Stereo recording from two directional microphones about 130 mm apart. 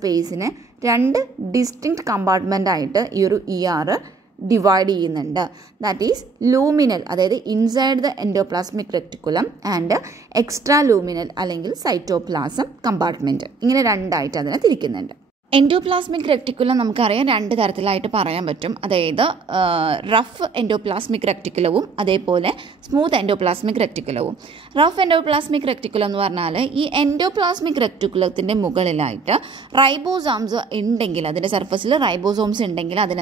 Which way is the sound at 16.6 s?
40° right (ahead or behind).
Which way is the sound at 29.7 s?
40° right (ahead or behind).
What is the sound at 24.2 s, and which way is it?
A woman's voice, 40° right (ahead or behind).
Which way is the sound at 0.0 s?
30° right (ahead or behind).